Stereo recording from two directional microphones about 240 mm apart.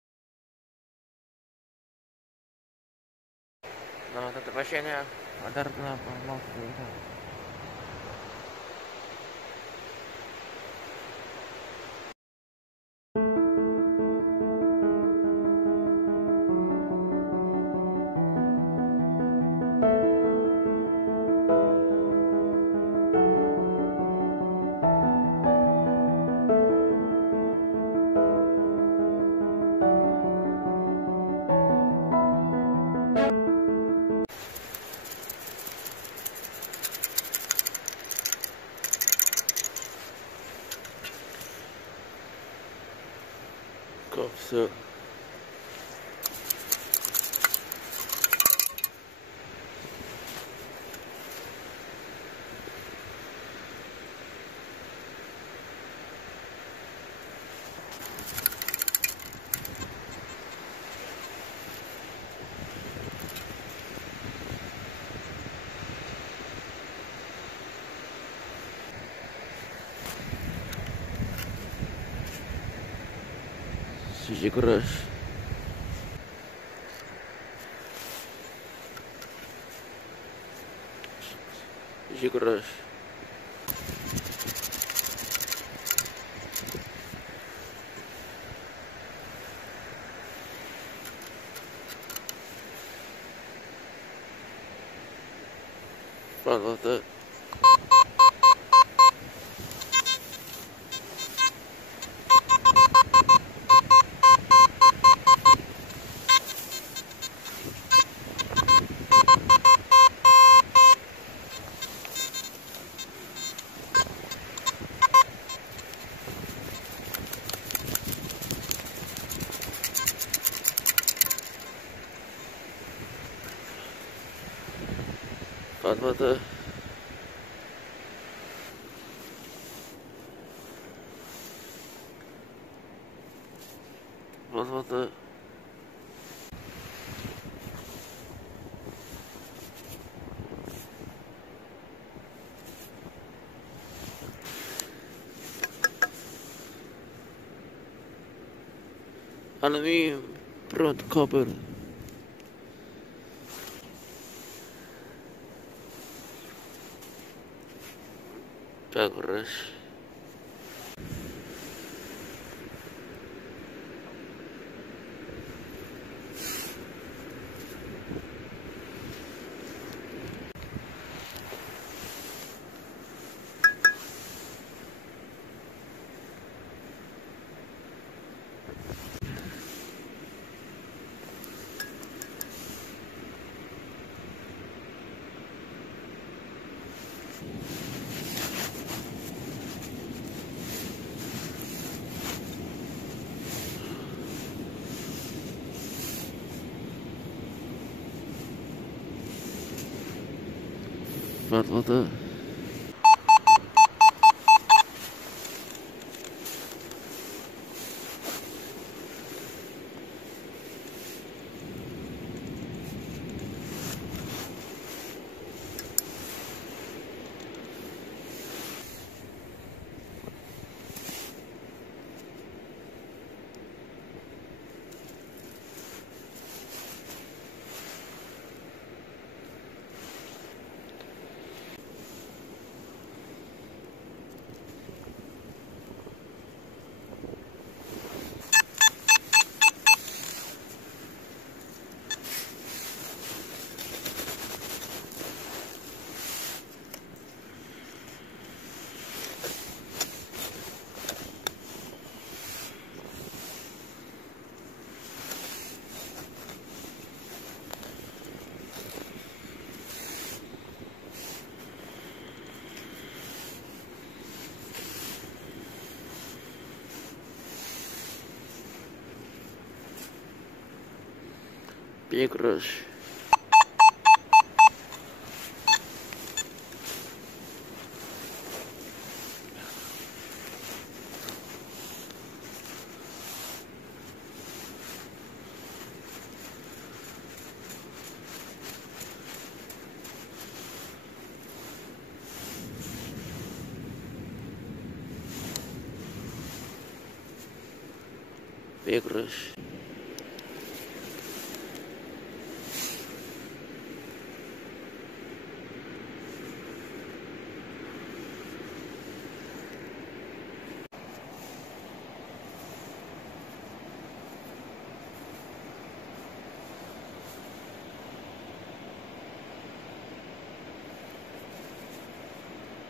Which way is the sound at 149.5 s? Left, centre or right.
Centre.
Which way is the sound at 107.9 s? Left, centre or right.
Left.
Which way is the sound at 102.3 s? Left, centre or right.
Left.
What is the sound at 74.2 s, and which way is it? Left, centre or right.
Speech, centre.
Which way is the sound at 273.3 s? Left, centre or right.
Centre.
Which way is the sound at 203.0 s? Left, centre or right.
Centre.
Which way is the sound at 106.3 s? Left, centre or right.
Left.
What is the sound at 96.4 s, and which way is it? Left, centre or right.
Speech, centre.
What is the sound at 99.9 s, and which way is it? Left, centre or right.
Vehicle, left.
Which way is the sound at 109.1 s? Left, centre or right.
Left.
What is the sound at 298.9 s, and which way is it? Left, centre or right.
Speech, centre.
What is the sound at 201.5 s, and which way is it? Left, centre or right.
Speech, centre.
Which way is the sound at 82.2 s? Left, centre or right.
Centre.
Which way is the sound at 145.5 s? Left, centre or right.
Centre.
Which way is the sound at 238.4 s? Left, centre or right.
Left.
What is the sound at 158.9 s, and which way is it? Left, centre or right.
Speech, centre.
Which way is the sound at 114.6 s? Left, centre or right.
Left.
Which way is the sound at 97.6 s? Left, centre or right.
Centre.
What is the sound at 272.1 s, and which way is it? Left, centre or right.
Speech, centre.